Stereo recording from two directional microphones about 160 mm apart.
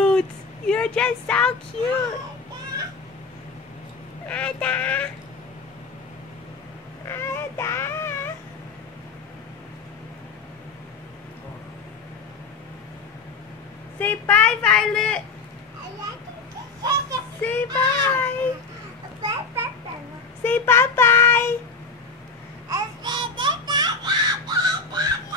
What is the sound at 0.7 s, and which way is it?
Speech, 5° left (ahead or behind).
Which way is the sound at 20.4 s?
15° left (ahead or behind).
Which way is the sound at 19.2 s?
20° right (ahead or behind).